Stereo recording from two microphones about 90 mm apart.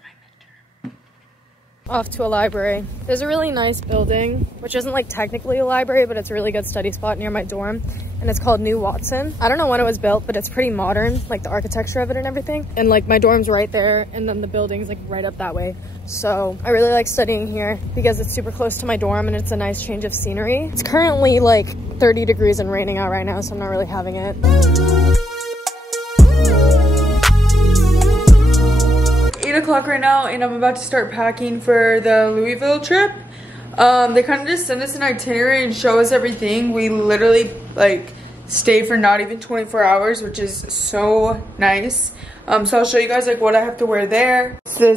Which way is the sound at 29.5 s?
15° right (ahead or behind).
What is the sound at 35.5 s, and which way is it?
A woman's voice, 5° right (ahead or behind).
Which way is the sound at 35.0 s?
15° left (ahead or behind).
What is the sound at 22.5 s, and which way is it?
Speech, 35° left (ahead or behind).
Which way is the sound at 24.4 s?
Centre (ahead or behind).